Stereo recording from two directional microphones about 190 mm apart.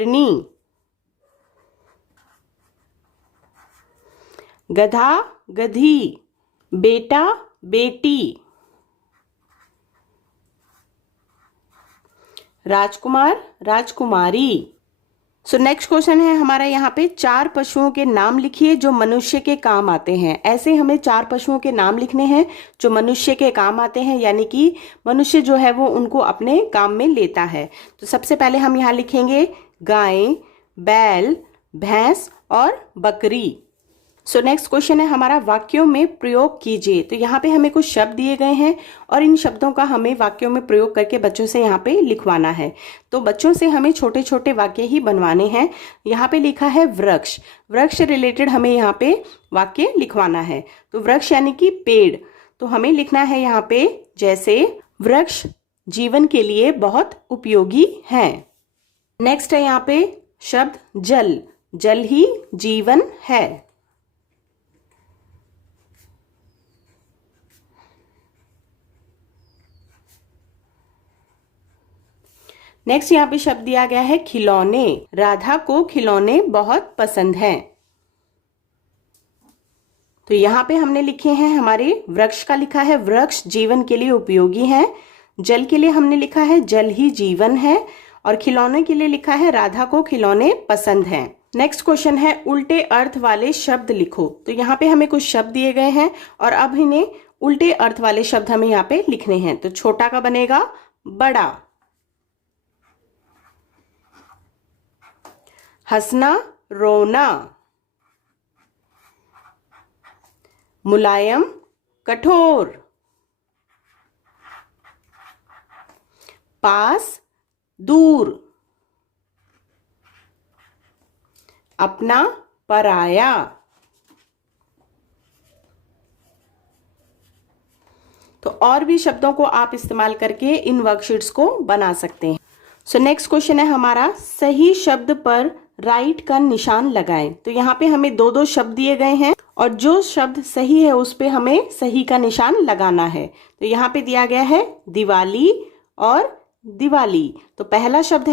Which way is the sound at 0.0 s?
35° left (ahead or behind).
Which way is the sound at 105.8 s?
45° left (ahead or behind).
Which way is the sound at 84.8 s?
50° left (ahead or behind).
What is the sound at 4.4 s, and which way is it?
Speech, 35° left (ahead or behind).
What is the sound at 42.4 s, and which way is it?
Speech, 45° left (ahead or behind).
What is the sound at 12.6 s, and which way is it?
Speech, 30° left (ahead or behind).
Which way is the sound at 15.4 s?
55° left (ahead or behind).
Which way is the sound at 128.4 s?
45° left (ahead or behind).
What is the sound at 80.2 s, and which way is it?
Speech, 50° left (ahead or behind).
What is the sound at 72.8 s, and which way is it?
Speech, 35° left (ahead or behind).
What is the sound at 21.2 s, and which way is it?
Speech, 35° left (ahead or behind).